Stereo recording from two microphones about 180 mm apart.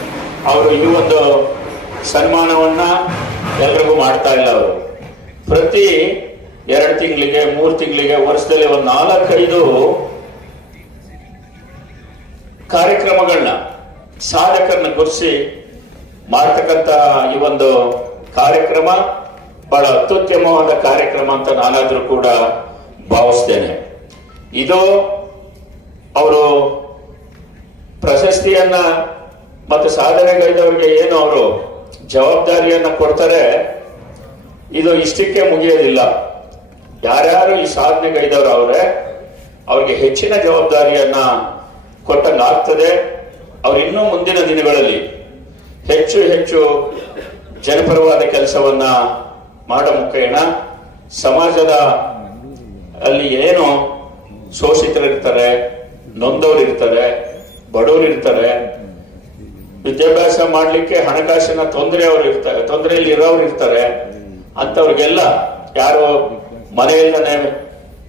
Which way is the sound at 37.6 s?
20° right (ahead or behind).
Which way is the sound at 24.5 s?
20° right (ahead or behind).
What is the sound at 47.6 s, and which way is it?
A man's voice, 15° right (ahead or behind).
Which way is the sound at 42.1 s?
20° right (ahead or behind).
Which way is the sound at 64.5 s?
15° right (ahead or behind).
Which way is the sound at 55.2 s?
15° right (ahead or behind).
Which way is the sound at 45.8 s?
20° right (ahead or behind).